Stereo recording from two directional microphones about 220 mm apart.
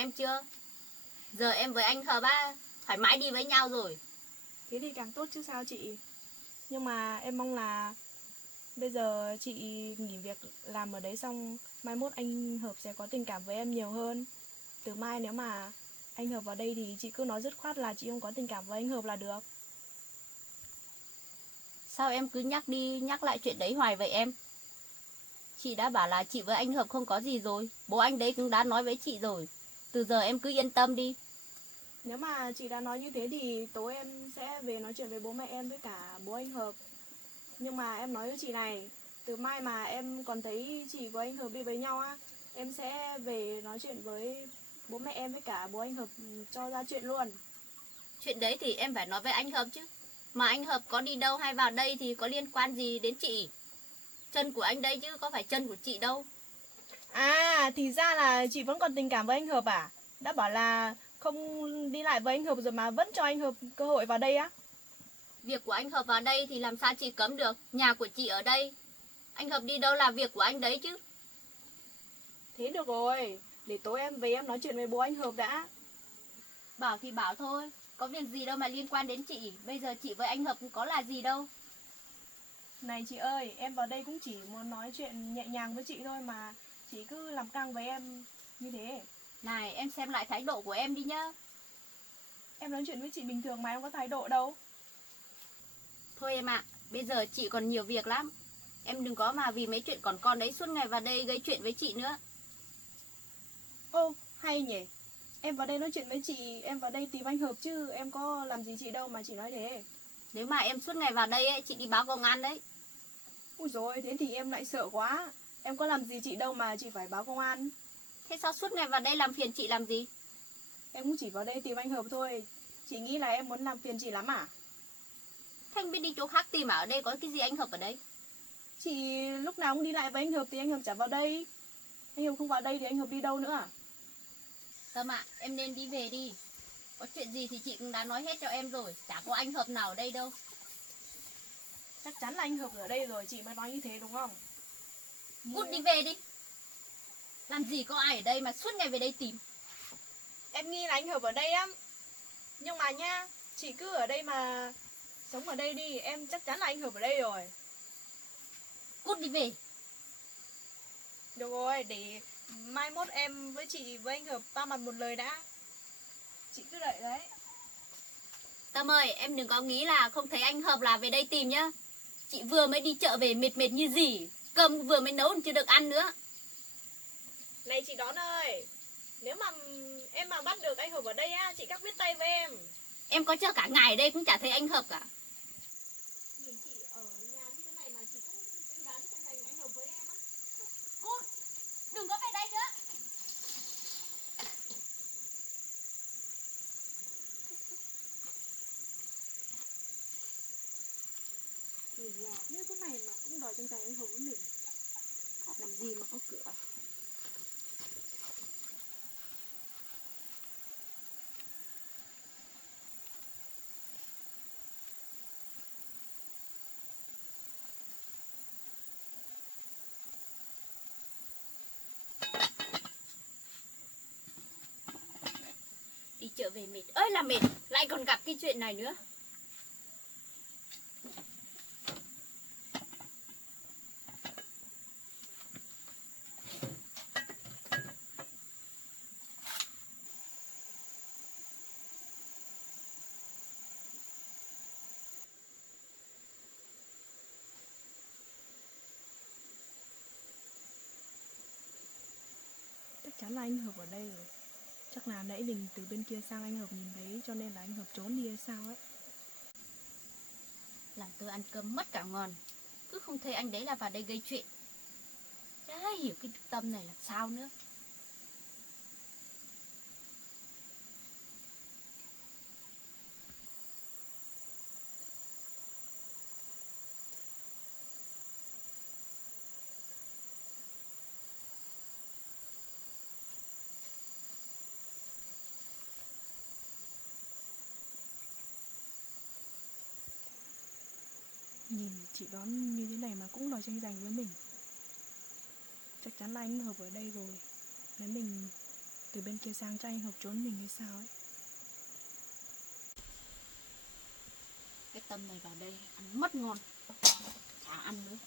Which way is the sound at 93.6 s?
5° left (ahead or behind).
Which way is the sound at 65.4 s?
5° left (ahead or behind).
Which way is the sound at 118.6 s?
10° left (ahead or behind).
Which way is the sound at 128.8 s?
15° right (ahead or behind).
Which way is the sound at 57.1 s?
5° right (ahead or behind).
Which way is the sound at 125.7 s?
10° left (ahead or behind).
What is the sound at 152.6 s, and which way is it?
Speech, centre (ahead or behind).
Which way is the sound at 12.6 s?
10° right (ahead or behind).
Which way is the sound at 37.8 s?
15° right (ahead or behind).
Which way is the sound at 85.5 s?
5° left (ahead or behind).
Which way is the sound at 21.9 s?
10° right (ahead or behind).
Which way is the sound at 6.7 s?
5° right (ahead or behind).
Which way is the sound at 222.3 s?
5° left (ahead or behind).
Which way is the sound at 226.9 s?
5° right (ahead or behind).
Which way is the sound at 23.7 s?
15° right (ahead or behind).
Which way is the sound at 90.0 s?
10° right (ahead or behind).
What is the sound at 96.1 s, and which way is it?
Speech, 10° left (ahead or behind).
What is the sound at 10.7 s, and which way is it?
Speech, 10° right (ahead or behind).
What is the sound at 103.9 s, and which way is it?
A child's voice, 15° right (ahead or behind).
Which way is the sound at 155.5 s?
5° right (ahead or behind).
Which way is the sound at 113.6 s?
15° right (ahead or behind).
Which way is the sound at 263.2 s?
5° right (ahead or behind).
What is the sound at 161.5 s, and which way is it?
Speech, centre (ahead or behind).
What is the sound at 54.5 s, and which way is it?
A woman's voice, 5° left (ahead or behind).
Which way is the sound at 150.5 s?
Centre (ahead or behind).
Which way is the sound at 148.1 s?
15° right (ahead or behind).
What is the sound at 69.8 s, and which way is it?
A woman's voice, 5° left (ahead or behind).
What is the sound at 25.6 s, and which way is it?
Cricket, 10° right (ahead or behind).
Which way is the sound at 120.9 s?
15° right (ahead or behind).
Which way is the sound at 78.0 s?
10° right (ahead or behind).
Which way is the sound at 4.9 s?
15° right (ahead or behind).